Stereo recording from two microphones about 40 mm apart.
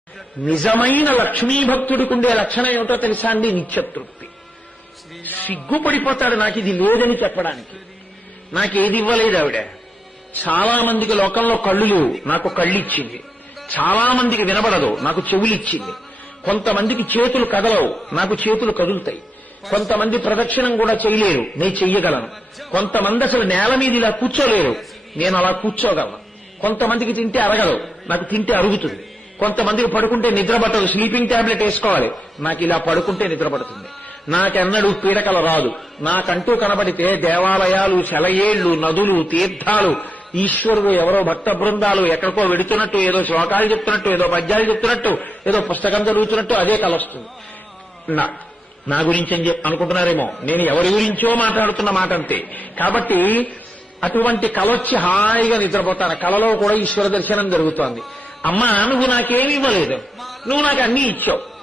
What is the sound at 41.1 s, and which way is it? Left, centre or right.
A man's voice, left.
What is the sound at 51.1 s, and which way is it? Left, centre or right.
A man's voice, left.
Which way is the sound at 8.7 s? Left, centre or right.
Left.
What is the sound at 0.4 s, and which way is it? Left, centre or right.
A man's voice, left.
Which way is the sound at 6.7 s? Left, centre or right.
Left.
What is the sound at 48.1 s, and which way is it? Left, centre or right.
A man's voice, left.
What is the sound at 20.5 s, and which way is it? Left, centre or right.
A man's voice, left.